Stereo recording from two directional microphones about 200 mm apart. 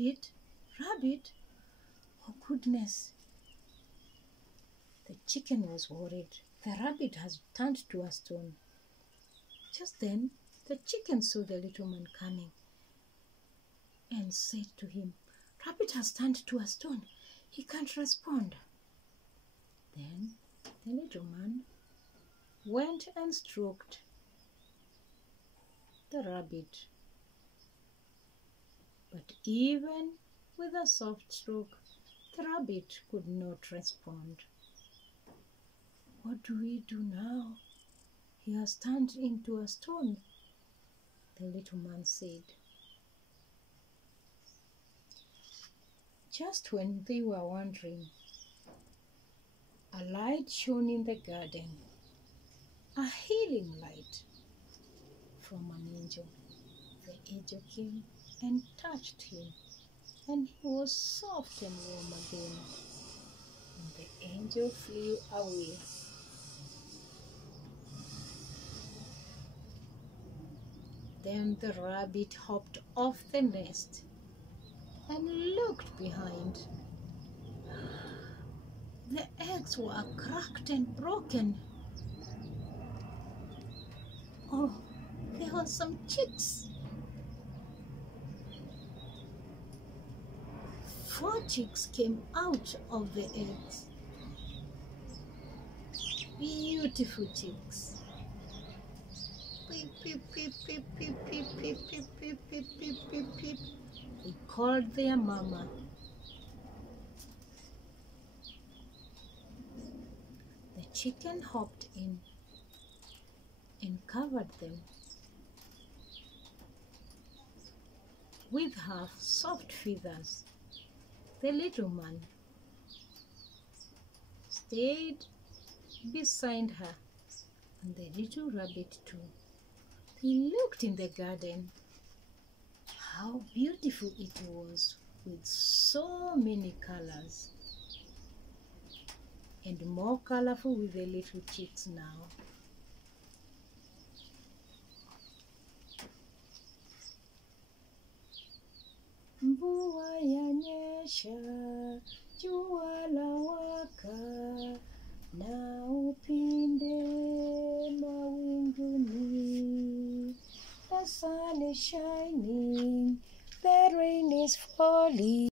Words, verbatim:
Rabbit, rabbit. Oh goodness. The chicken was worried. The rabbit has turned to a stone. Just then, the chicken saw the little man coming and said to him, Rabbit has turned to a stone. He can't respond. Then the little man went and stroked the rabbit. But even with a soft stroke, the rabbit could not respond. What do we do now? He has turned into a stone, the little man said. Just when they were wondering, a light shone in the garden, a healing light from an angel. The angel came and touched him, and he was soft and warm again. And the angel flew away. Then the rabbit hopped off the nest and looked behind. The eggs were cracked and broken. Oh, there were some chicks. Four chicks came out of the eggs. Beautiful chicks. Peep, peep, peep, peep, peep, peep, peep, peep, peep, peep, peep, peep, peep. They called their mama. The chicken hopped in and covered them with her soft feathers. The little man stayed beside her, and the little rabbit too. He looked in the garden. How beautiful it was, with so many colors, and more colorful with the little chicks now. Mvua yanyesha, jua lawaka, na upinde mawinguni. The sun is shining, the rain is falling.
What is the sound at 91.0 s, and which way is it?
Speech, 25° left (ahead or behind).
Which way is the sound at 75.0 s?
25° left (ahead or behind).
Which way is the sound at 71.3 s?
25° left (ahead or behind).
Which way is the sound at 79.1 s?
25° left (ahead or behind).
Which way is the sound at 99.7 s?
25° left (ahead or behind).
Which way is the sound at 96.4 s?
25° left (ahead or behind).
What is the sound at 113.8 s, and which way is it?
Speech, 25° left (ahead or behind).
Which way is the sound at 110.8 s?
25° left (ahead or behind).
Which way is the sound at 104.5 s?
25° left (ahead or behind).